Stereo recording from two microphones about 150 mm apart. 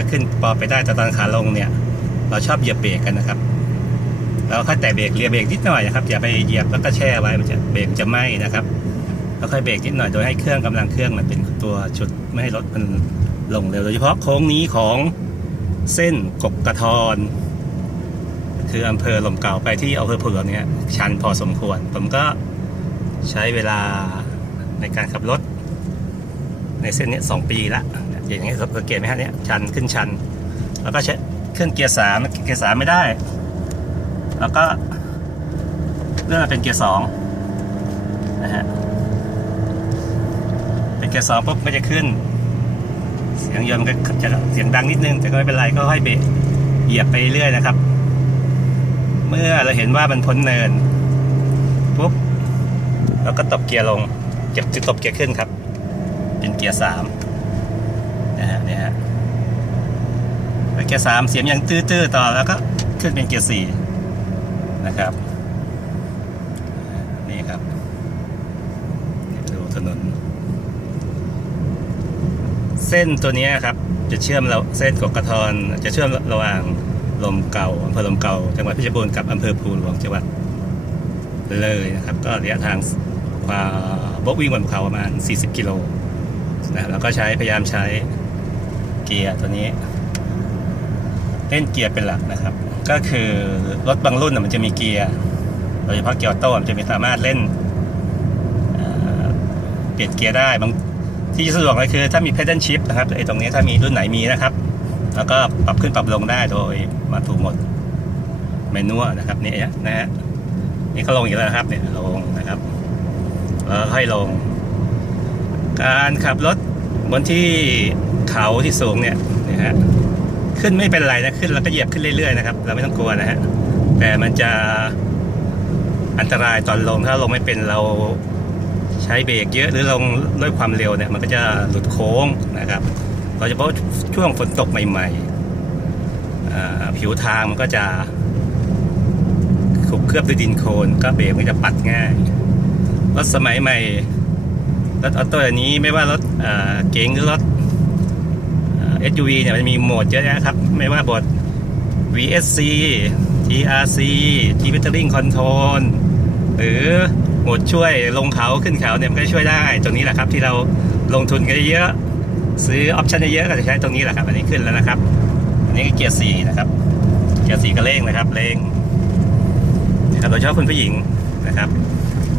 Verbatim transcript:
ขึ้นพอไปได้แต่ตอนขาลงเนี่ยเราชอบเหยียบเบรกกันนะครับเราค่อยแตะเบรกเลียเบรกนิดหน่อยนะครับอย่าไปเหยียบแล้วก็แช่ไว้มันจะเบรกจะไหม้นะครับแล้วค่อยเบรกนิดหน่อยโดยให้เครื่องกำลังเครื่องมันเป็นตัวฉุดไม่ให้รถมันลงเร็วโดยเฉพาะโค้งนี้ของเส้นกกกระทอนคืออำเภอลมเก่าไปที่อำเภอเผือกเนี่ยชันพอสมควรผมก็ใช้เวลาในการขับรถในเส้นนี้สองปีละอย่างนี้ครับสังเกตไหมฮะเนี่ยชันขึ้นชันแล้วก็ใช้ขึ้นเกียร์สามเกียร์สามไม่ได้แล้วก็เลื่อนมาเป็นเกียร์สองนะฮะเป็นเกียร์สองปุ๊บไม่จะขึ้นเสียงยนต์ก็จะเสียงดังนิดนึงแต่ก็ไม่เป็นไรก็ค่อยเบรกเหยียบไปเรื่อยนะครับเมื่อเราเห็นว่ามันพ้นเนินปุ๊บแล้วก็ตบเกียร์ลงเก็บจุดตบเกียร์ขึ้นครับเป็นเกียร์สามนะฮะเนี่ยฮะไปเกียร์สามเสียงยังตื้อๆต่อแล้วก็ขึ้นเป็นเกียร์สี่นะครับนี่ครับดูถนนเส้นตัวนี้ครับจะเชื่อมเราเส้นกกกระทอนจะเชื่อมระหว่างลมเก่าอำเภอลมเก่าจังหวัดเพชรบูรณ์กับอำเภอภูหลวงจังหวัดเลยนะครับก็ระยะทางความบกวิ่งบนเขาประมาณสี่สิบกิโลนะแล้วก็ใช้พยายามใช้เกียร์ตัวนี้เล่นเกียร์เป็นหลักนะครับก็คือรถบางรุ่นมันจะมีเกียร์โดยเฉพาะเกียร์ออโต้มันจะมีสามารถเล่นเปลี่ยนเกียร์ได้บางที่สะดวกเลยคือถ้ามี pedal shift นะครับไอ้ตรงนี้ถ้ามีรุ่นไหนมีนะครับแล้วก็ปรับขึ้นปรับลงได้โดยมาถูกหมดเมนูนะครับนี่นะฮะนี่ก็ลงอีกแล้วนะครับเนี่ยลงนะครับแล้วค่อยลงการขับรถบนที่เขาที่สูงเนี่ยนะฮะขึ้นไม่เป็นไรนะขึ้นแล้วก็เหยียบขึ้นเรื่อยๆนะครับเราไม่ต้องกลัวนะฮะแต่มันจะอันตรายตอนลงถ้าลงไม่เป็นเราใช้เบรกเยอะหรือลงด้วยความเร็วเนี่ยมันก็จะหลุดโค้งนะครับโดยเฉพาะช่วงฝนตกใหม่ๆผิวทางมันก็จะขบเคลือบด้วยดินโคลนก็เบรกมันจะปัดง่ายรถสมัยใหม่รถออโต้อันนี้ไม่ว่ารถเก๋งหรือรถ เอส ยู วี เนี่ยมันมีโหมดเยอะนะครับไม่ว่าบท วี เอส ซี ที อาร์ ซี T-Metering Control หรือโหมดช่วยลงเขาขึ้นเขาเนี่ยมันก็ช่วยได้ตรงนี้แหละครับที่เราลงทุนกันเยอะซื้อออปชั่นเยอะก็จะใช้ตรงนี้แหละครับอันนี้ขึ้นแล้วนะครับอันนี้เกียร์สี่นะครับเกียร์สี่ก็เร่งนะครับเร่งนะครับโดยเฉพาะคุณผู้หญิงนะครับ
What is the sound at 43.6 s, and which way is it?
Speech, 10° left (ahead or behind).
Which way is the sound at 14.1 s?
50° left (ahead or behind).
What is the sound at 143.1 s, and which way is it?
Speech, 5° left (ahead or behind).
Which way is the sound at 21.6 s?
5° left (ahead or behind).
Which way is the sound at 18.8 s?
5° left (ahead or behind).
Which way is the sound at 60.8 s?
5° left (ahead or behind).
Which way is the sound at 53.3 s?
10° left (ahead or behind).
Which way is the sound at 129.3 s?
5° left (ahead or behind).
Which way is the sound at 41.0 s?
10° left (ahead or behind).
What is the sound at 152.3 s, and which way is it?
Speech, 5° left (ahead or behind).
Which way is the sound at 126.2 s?
5° left (ahead or behind).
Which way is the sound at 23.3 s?
5° left (ahead or behind).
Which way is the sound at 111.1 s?
5° left (ahead or behind).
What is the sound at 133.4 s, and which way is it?
Speech, 10° left (ahead or behind).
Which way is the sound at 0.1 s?
Centre (ahead or behind).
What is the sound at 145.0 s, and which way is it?
Speech, 5° left (ahead or behind).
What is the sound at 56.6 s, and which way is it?
A man's voice, 5° left (ahead or behind).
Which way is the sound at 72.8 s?
5° left (ahead or behind).